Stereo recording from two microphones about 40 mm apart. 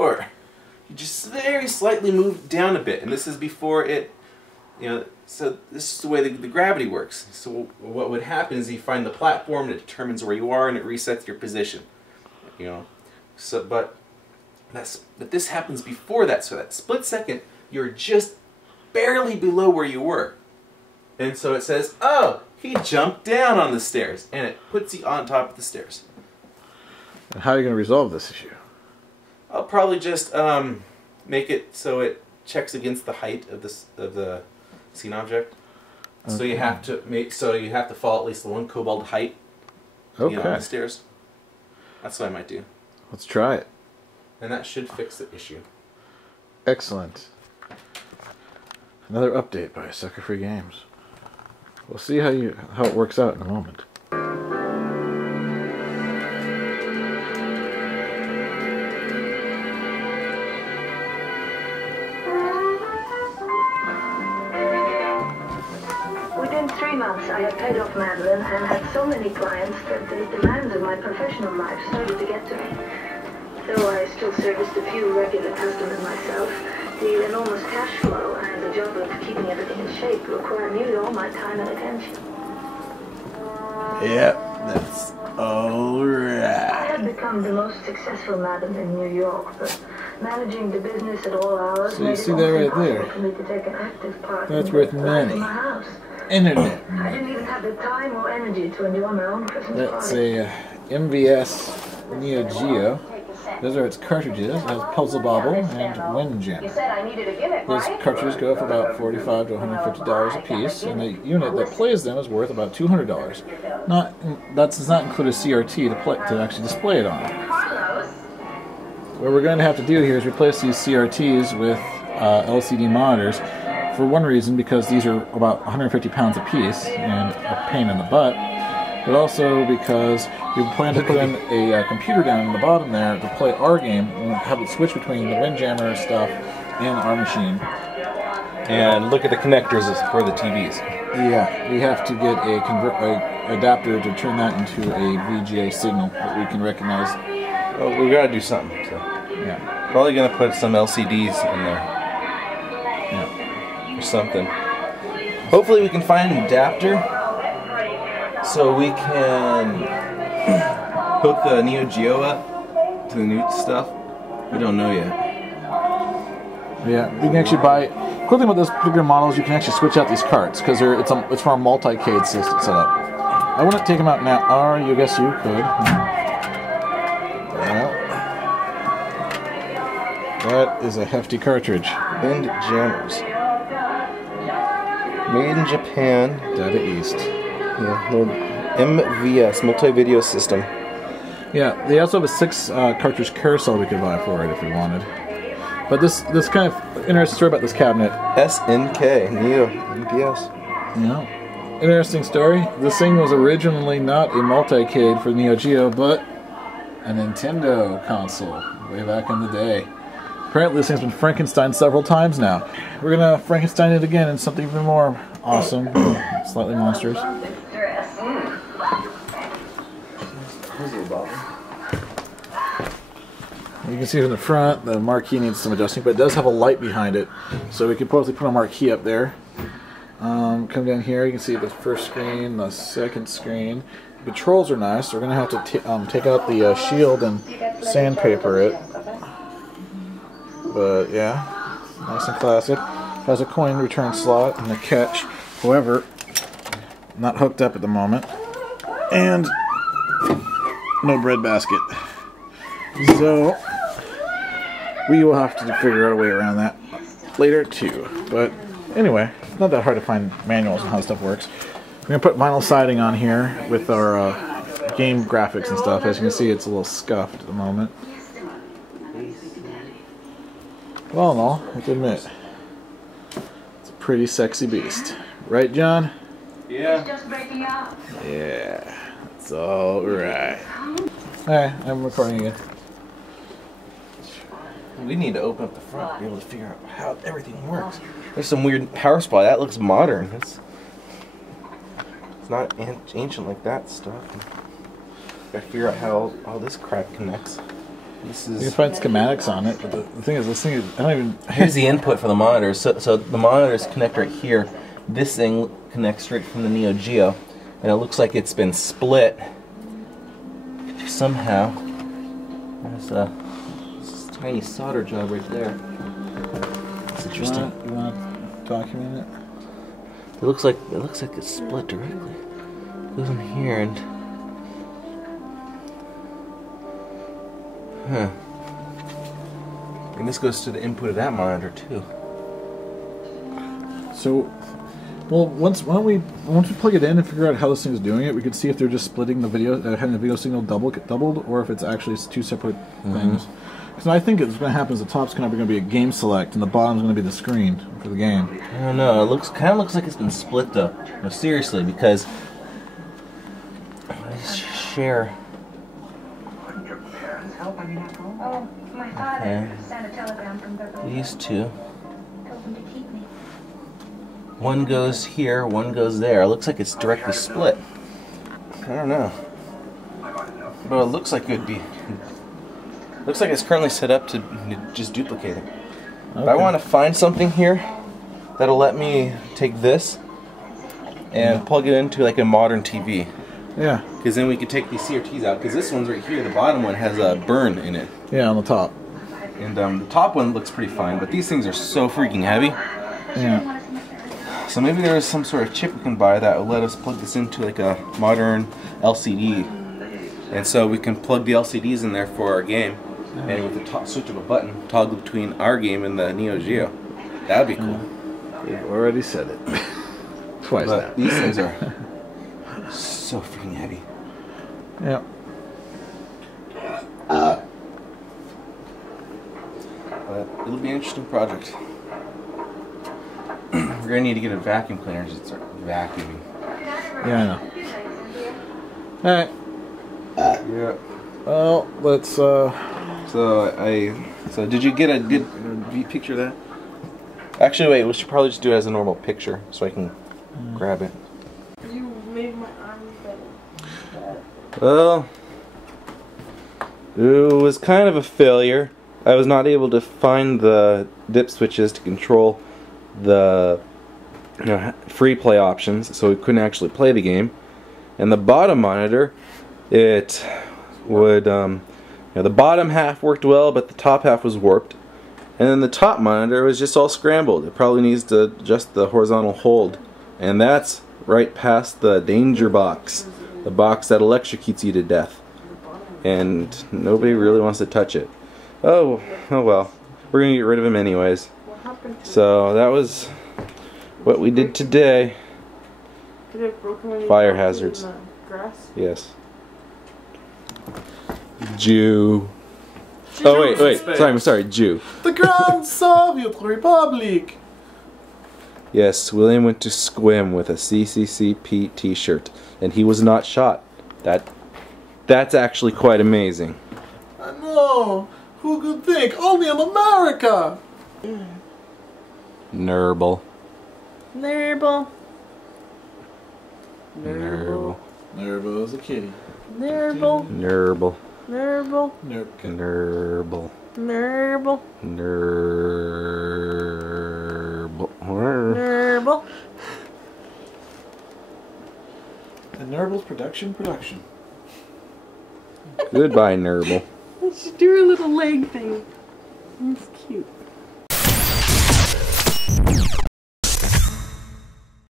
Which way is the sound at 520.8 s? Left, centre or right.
Centre.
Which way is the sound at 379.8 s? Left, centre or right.
Centre.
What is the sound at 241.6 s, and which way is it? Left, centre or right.
Music, left.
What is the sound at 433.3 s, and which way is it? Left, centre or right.
Speech, centre.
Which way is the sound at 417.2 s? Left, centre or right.
Right.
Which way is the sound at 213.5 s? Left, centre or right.
Centre.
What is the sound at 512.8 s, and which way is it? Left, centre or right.
Speech, centre.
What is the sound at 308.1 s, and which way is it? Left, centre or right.
Speech, centre.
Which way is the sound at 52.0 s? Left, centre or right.
Centre.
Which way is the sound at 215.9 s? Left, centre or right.
Right.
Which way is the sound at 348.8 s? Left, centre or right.
Centre.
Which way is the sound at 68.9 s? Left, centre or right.
Centre.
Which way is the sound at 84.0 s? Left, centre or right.
Centre.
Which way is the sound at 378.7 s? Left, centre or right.
Centre.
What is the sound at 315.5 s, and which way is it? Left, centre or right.
Music, centre.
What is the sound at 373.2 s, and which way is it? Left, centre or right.
Speech, centre.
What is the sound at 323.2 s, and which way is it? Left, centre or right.
Speech, right.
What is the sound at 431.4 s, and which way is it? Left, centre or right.
Speech, centre.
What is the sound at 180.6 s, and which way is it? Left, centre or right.
Speech, centre.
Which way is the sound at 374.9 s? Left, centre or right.
Centre.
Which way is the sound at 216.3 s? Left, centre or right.
Centre.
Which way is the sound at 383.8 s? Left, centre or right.
Centre.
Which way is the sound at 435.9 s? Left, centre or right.
Centre.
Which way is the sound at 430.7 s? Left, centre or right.
Centre.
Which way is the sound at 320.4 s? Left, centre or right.
Right.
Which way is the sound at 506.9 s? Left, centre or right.
Centre.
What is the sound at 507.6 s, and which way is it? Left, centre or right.
Speech, centre.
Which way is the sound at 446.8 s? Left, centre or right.
Centre.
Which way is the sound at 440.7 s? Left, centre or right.
Centre.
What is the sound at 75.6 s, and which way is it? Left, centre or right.
Speech, centre.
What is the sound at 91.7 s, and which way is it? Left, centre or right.
Speech, centre.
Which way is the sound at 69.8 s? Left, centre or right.
Centre.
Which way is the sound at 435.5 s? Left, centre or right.
Centre.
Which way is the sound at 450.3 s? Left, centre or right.
Centre.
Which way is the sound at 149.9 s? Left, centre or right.
Centre.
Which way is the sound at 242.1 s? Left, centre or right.
Centre.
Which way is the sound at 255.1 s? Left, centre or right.
Centre.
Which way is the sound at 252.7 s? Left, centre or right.
Centre.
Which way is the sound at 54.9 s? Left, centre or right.
Left.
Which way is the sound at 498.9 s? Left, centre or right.
Centre.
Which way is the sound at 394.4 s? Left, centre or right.
Centre.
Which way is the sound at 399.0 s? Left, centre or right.
Right.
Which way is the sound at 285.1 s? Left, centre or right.
Centre.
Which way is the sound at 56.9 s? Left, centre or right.
Left.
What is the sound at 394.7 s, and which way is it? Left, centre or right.
Speech, centre.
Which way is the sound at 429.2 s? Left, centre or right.
Right.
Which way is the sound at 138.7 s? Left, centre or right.
Centre.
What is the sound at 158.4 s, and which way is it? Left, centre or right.
A man's voice, centre.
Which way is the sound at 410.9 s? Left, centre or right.
Centre.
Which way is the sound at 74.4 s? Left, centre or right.
Centre.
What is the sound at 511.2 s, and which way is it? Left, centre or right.
Speech, centre.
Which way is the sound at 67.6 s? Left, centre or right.
Centre.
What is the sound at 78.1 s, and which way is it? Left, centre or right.
Speech, centre.